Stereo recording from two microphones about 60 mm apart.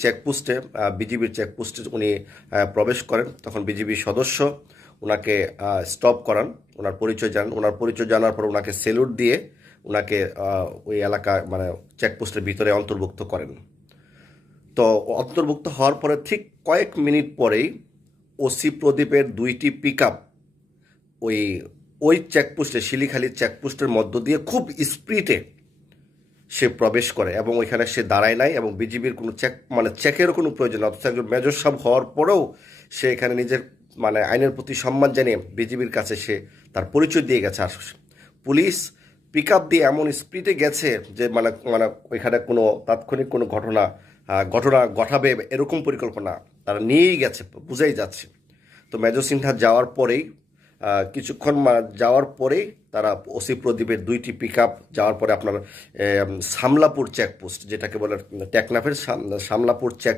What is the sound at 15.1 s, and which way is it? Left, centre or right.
Speech, right.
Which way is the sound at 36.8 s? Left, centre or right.
Right.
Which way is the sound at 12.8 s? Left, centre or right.
Right.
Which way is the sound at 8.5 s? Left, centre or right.
Right.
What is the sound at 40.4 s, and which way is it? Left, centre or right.
Speech, right.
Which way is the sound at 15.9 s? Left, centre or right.
Right.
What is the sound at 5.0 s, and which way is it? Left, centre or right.
Speech, right.